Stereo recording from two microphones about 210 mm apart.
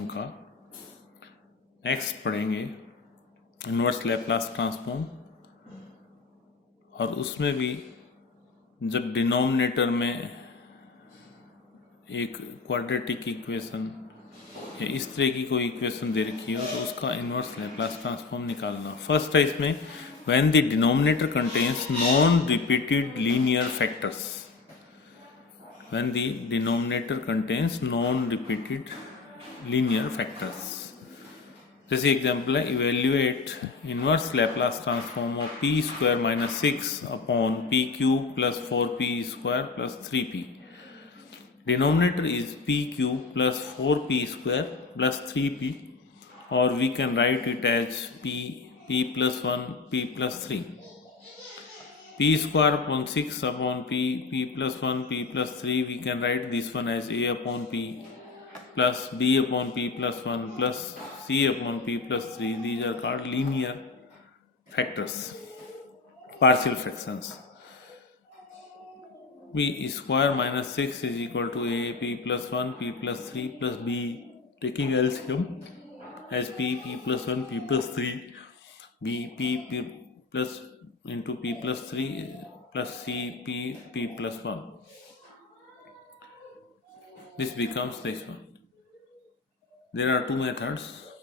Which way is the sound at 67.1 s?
55° left (ahead or behind).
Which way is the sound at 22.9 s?
55° left (ahead or behind).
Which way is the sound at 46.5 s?
60° left (ahead or behind).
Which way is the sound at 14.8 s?
60° left (ahead or behind).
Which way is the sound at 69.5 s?
55° left (ahead or behind).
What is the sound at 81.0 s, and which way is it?
Speech, 60° left (ahead or behind).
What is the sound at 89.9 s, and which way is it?
Speech, 60° left (ahead or behind).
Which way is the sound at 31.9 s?
55° left (ahead or behind).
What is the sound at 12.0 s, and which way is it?
A man's voice, 60° left (ahead or behind).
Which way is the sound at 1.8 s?
55° left (ahead or behind).